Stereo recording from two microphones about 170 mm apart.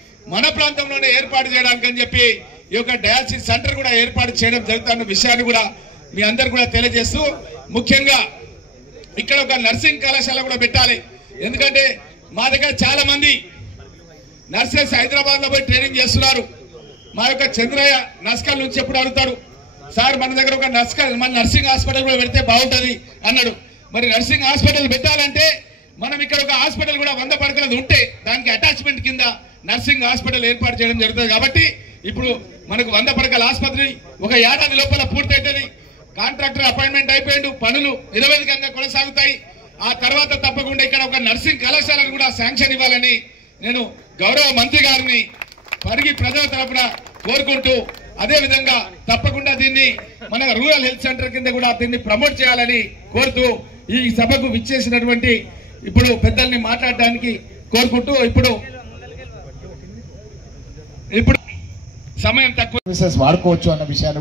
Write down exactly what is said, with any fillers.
మన ప్రాంతంలోనే ఏర్పాటు చేయడానికి అని చెప్పి ఈ యొక్క డయాలసిస్ సెంటర్ కూడా ఏర్పాటు చేయడం జరుగుతున్న విషయాన్ని కూడా మీ అందరు కూడా తెలియజేస్తూ ముఖ్యంగా ఇక్కడ ఒక నర్సింగ్ కళాశాల కూడా పెట్టాలి. ఎందుకంటే మా దగ్గర చాలా మంది నర్సెస్ హైదరాబాద్ లో పోయి ట్రైనింగ్ చేస్తున్నారు. మా యొక్క చంద్రయ్య నస్కల్ నుంచి ఎప్పుడు అడుగుతారు, సార్ మన దగ్గర ఒక నస్కల్ మన నర్సింగ్ హాస్పిటల్ కూడా పెడితే బాగుంటుంది అన్నాడు. మరి నర్సింగ్ హాస్పిటల్ పెట్టాలంటే మనం ఇక్కడ ఒక హాస్పిటల్ కూడా వంద పడకలది ఉంటే దానికి అటాచ్మెంట్ కింద నర్సింగ్ హాస్పిటల్ ఏర్పాటు చేయడం జరుగుతుంది. కాబట్టి ఇప్పుడు మనకు వంద పడకల ఆసుపత్రి ఒక ఏడాది లోపల పూర్తయితుంది. కాంట్రాక్టర్ అపాయింట్మెంట్ అయిపోయిండు, పనులు నిరవధికంగా కొనసాగుతాయి. ఆ తర్వాత తప్పకుండా ఇక్కడ ఒక నర్సింగ్ కళాశాలను కూడా శాంక్షన్ ఇవ్వాలని నేను గౌరవ మంత్రి గారిని పరిగి ప్రజల తరపున కోరుకుంటూ, అదే విధంగా తప్పకుండా దీన్ని మన రూరల్ హెల్త్ సెంటర్ కింద కూడా దీన్ని ప్రమోట్ చేయాలని కోరుతూ ఈ సభకు విచ్చేసినటువంటి ఇప్పుడు పెద్దల్ని మాట్లాడడానికి కోరుకుంటూ ఇప్పుడు ఇప్పుడు సమయం తక్కువ వాడుకోవచ్చు అన్న విషయాన్ని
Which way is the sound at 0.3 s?
50° left (ahead or behind).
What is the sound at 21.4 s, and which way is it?
A man's voice, 55° left (ahead or behind).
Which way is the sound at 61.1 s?
55° left (ahead or behind).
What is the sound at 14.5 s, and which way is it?
A man's voice, 55° left (ahead or behind).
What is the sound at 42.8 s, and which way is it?
A man's voice, 60° left (ahead or behind).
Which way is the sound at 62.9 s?
20° right (ahead or behind).